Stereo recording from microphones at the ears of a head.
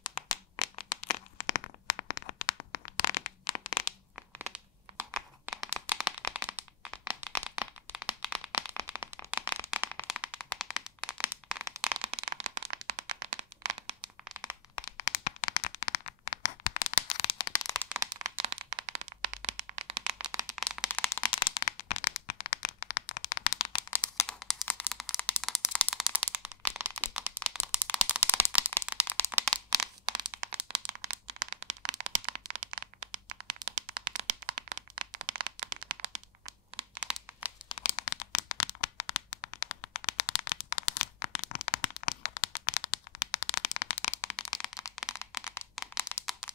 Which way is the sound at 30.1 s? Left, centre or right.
Right.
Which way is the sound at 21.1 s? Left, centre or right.
Left.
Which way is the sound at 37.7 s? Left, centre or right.
Left.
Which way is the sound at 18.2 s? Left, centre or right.
Right.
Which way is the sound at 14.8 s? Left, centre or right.
Left.